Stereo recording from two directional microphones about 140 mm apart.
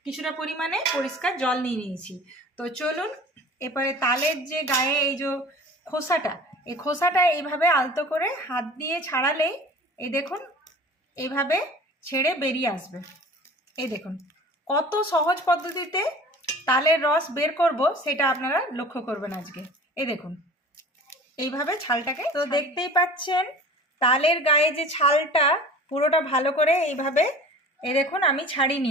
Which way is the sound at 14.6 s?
25° left (ahead or behind).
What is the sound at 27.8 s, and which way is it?
Speech, 40° left (ahead or behind).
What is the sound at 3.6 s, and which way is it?
A woman's voice, 20° left (ahead or behind).